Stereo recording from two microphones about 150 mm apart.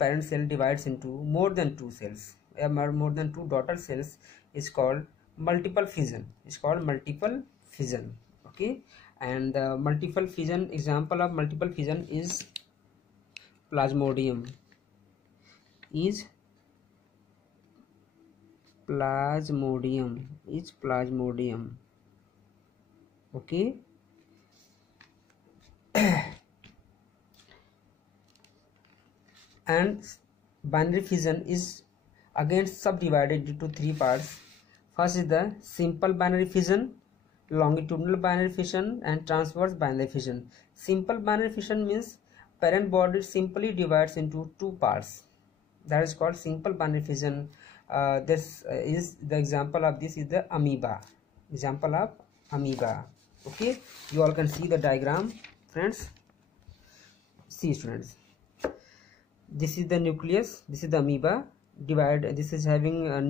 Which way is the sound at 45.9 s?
25° left (ahead or behind).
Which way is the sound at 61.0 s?
25° left (ahead or behind).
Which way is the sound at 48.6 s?
40° left (ahead or behind).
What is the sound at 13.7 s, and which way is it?
Speech, 30° left (ahead or behind).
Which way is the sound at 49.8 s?
15° left (ahead or behind).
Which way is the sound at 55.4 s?
5° left (ahead or behind).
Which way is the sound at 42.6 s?
20° left (ahead or behind).